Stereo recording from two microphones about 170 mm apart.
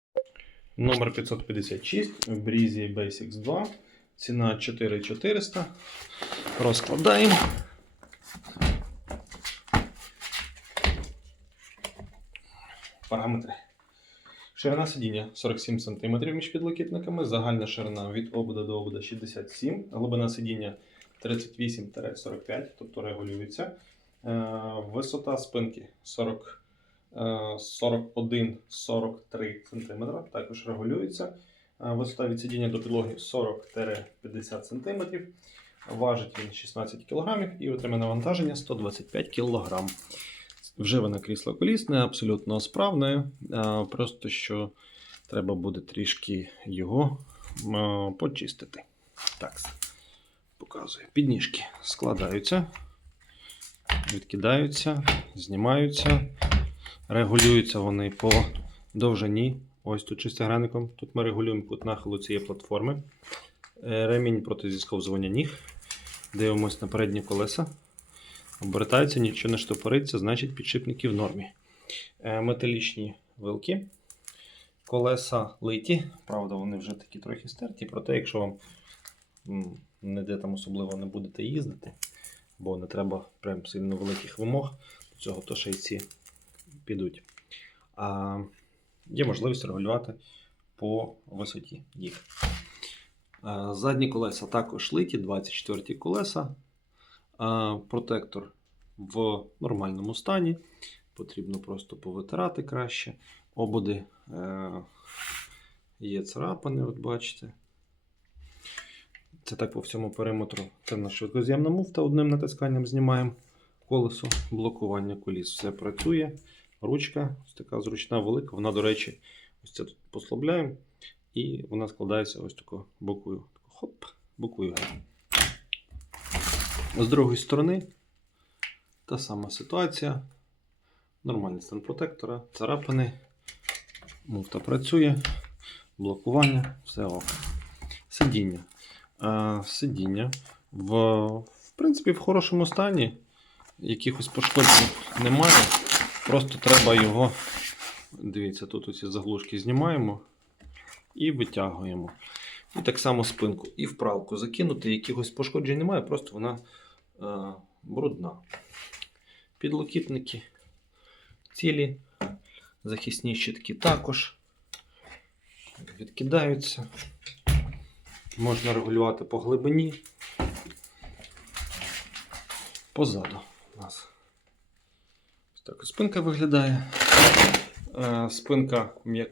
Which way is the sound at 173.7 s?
15° right (ahead or behind).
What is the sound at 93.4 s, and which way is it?
Speech, 5° right (ahead or behind).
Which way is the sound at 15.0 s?
Centre (ahead or behind).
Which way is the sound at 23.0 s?
5° left (ahead or behind).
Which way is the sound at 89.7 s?
Centre (ahead or behind).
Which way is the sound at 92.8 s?
5° left (ahead or behind).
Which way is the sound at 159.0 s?
Centre (ahead or behind).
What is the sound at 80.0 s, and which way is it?
Speech, 5° left (ahead or behind).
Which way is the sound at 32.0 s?
10° left (ahead or behind).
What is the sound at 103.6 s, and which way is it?
Speech, 10° left (ahead or behind).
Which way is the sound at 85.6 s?
15° left (ahead or behind).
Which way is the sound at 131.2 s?
5° right (ahead or behind).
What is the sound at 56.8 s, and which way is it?
Dishes, centre (ahead or behind).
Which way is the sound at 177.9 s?
Centre (ahead or behind).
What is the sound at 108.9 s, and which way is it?
Speech, centre (ahead or behind).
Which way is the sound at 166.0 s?
Centre (ahead or behind).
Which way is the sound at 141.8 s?
15° left (ahead or behind).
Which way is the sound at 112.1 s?
10° left (ahead or behind).